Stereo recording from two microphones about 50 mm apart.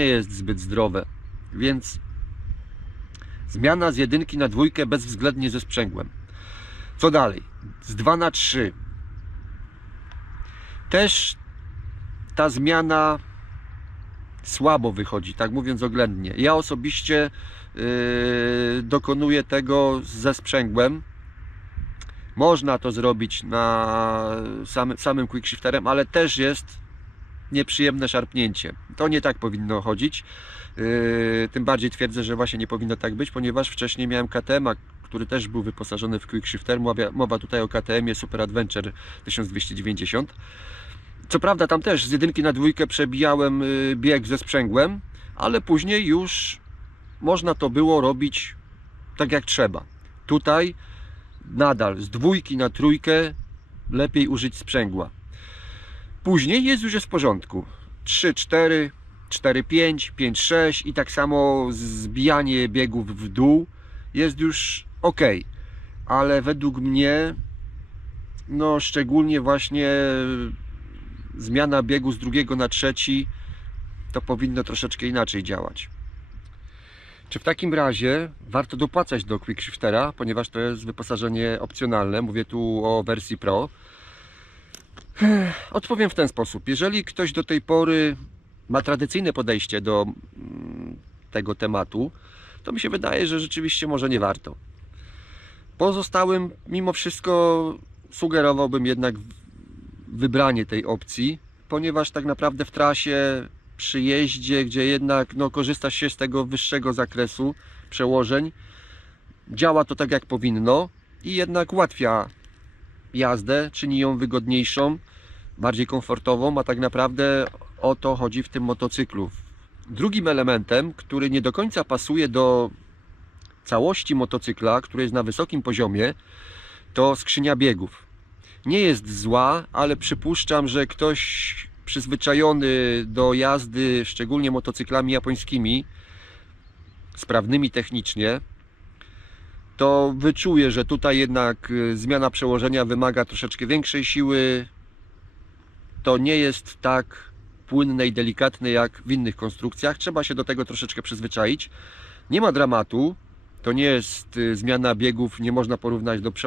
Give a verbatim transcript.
nie jest zbyt zdrowe, więc zmiana z jedynki na dwójkę bezwzględnie ze sprzęgłem. Co dalej? Z dwa na trzy. Też ta zmiana słabo wychodzi, tak mówiąc oględnie. Ja osobiście yy, dokonuję tego ze sprzęgłem. Można to zrobić na samym, samym quickshifterem, ale też jest nieprzyjemne szarpnięcie. To nie tak powinno chodzić. Yy, tym bardziej twierdzę, że właśnie nie powinno tak być, ponieważ wcześniej miałem K T M a, który też był wyposażony w quickshifter. Mowa, mowa tutaj o K T M ie Super Adventure tysiąc dwieście dziewięćdziesiąt. Co prawda tam też z jedynki na dwójkę przebijałem bieg ze sprzęgłem, ale później już można to było robić tak jak trzeba. Tutaj nadal z dwójki na trójkę lepiej użyć sprzęgła. Później jest już jest w porządku. trzy cztery, cztery pięć, pięć sześć i tak samo zbijanie biegów w dół jest już ok. Ale według mnie, no szczególnie właśnie zmiana biegu z drugiego na trzeci, to powinno troszeczkę inaczej działać. Czy w takim razie warto dopłacać do quickshiftera, ponieważ to jest wyposażenie opcjonalne, mówię tu o wersji Pro? Odpowiem w ten sposób. Jeżeli ktoś do tej pory ma tradycyjne podejście do tego tematu, to mi się wydaje, że rzeczywiście może nie warto. Pozostałym mimo wszystko sugerowałbym jednak wybranie tej opcji, ponieważ tak naprawdę w trasie, przy jeździe, gdzie jednak no, korzysta się z tego wyższego zakresu przełożeń, działa to tak jak powinno i jednak ułatwia jazdę, czyni ją wygodniejszą, bardziej komfortową, a tak naprawdę o to chodzi w tym motocyklu. Drugim elementem, który nie do końca pasuje do całości motocykla, który jest na wysokim poziomie, to skrzynia biegów. Nie jest zła, ale przypuszczam, że ktoś przyzwyczajony do jazdy, szczególnie motocyklami japońskimi, sprawnymi technicznie, to wyczuje, że tutaj jednak zmiana przełożenia wymaga troszeczkę większej siły. To nie jest tak płynne i delikatne jak w innych konstrukcjach. Trzeba się do tego troszeczkę przyzwyczaić. Nie ma dramatu. To nie jest zmiana biegów, nie można porównać do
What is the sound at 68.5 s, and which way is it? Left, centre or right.
Speech, right.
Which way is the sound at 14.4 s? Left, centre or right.
Right.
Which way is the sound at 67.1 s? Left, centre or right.
Right.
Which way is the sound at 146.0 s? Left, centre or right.
Right.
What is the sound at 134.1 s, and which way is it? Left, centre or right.
Speech, right.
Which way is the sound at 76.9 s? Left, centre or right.
Centre.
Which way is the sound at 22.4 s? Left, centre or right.
Right.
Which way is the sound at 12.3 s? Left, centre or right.
Right.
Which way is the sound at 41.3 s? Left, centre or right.
Right.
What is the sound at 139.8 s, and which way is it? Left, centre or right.
Speech, right.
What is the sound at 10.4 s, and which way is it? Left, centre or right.
Zipper, right.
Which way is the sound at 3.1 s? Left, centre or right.
Right.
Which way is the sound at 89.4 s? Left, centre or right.
Right.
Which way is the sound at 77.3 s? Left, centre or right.
Right.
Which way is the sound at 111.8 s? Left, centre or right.
Right.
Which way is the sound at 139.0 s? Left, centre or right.
Right.